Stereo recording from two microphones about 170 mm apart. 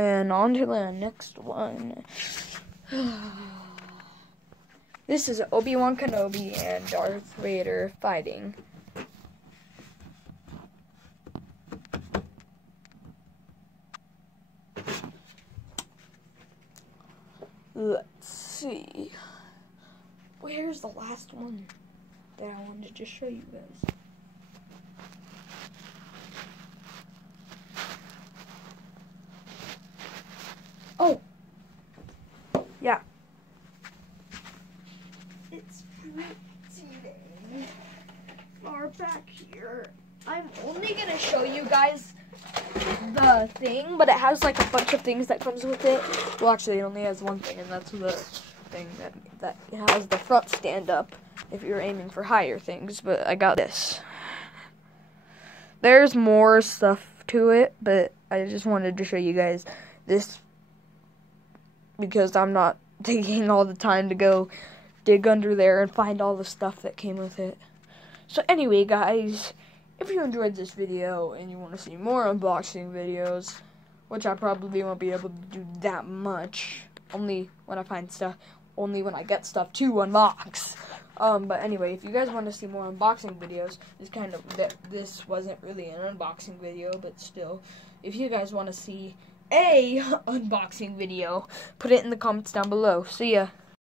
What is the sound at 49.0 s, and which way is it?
A woman's voice, 10° right (ahead or behind).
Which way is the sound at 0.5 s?
5° left (ahead or behind).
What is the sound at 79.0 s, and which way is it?
A woman's voice, 25° right (ahead or behind).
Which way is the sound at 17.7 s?
20° left (ahead or behind).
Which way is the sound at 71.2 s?
30° right (ahead or behind).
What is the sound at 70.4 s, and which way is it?
Speech, 25° right (ahead or behind).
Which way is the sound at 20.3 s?
35° right (ahead or behind).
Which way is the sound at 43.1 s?
60° right (ahead or behind).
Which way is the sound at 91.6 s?
Centre (ahead or behind).